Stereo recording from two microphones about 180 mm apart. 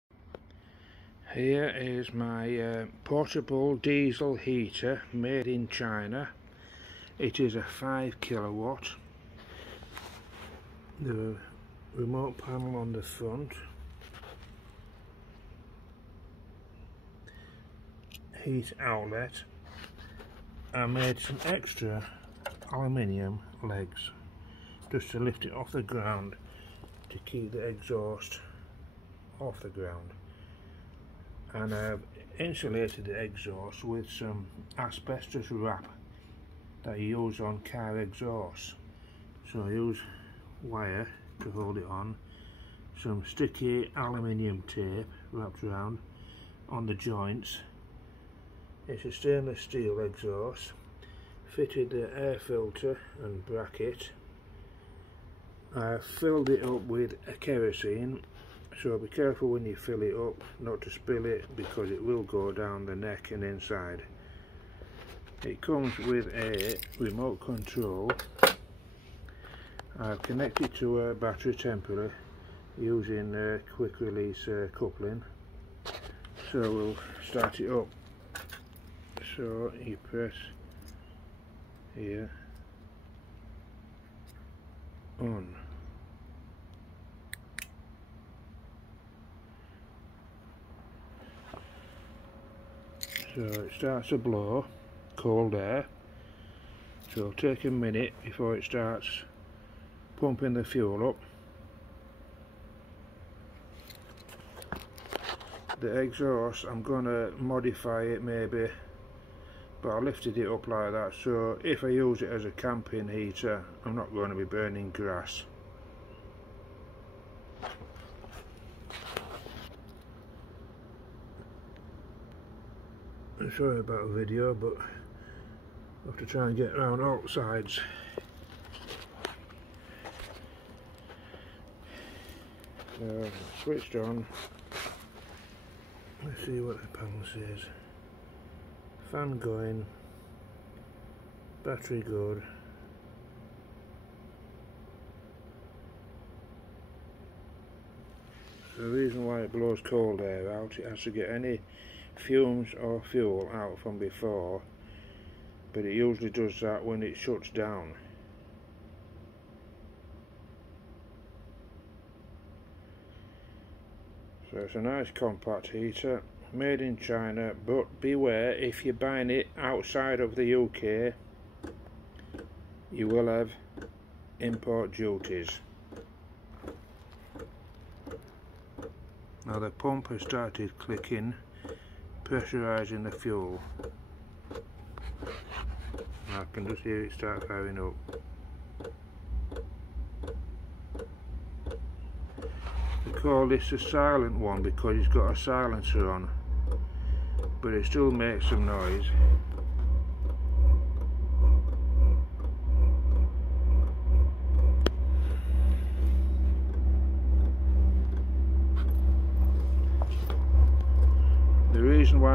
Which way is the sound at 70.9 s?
30° right (ahead or behind).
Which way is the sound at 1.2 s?
10° right (ahead or behind).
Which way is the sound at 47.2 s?
15° right (ahead or behind).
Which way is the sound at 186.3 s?
10° right (ahead or behind).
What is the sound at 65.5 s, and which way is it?
Speech, 5° right (ahead or behind).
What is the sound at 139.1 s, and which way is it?
Speech, 15° right (ahead or behind).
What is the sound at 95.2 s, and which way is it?
Speech, 5° right (ahead or behind).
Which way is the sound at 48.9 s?
15° right (ahead or behind).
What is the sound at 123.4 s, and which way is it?
Speech, 55° right (ahead or behind).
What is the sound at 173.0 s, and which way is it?
Speech, 10° right (ahead or behind).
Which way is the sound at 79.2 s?
5° left (ahead or behind).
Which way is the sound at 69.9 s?
15° right (ahead or behind).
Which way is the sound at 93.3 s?
5° right (ahead or behind).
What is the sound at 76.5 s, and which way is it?
Speech, 5° right (ahead or behind).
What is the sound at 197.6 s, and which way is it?
Speech, 15° right (ahead or behind).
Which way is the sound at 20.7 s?
25° right (ahead or behind).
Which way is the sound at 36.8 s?
10° right (ahead or behind).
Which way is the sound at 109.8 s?
5° right (ahead or behind).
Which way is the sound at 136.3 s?
15° right (ahead or behind).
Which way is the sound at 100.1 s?
5° right (ahead or behind).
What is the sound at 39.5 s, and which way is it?
Speech, 15° right (ahead or behind).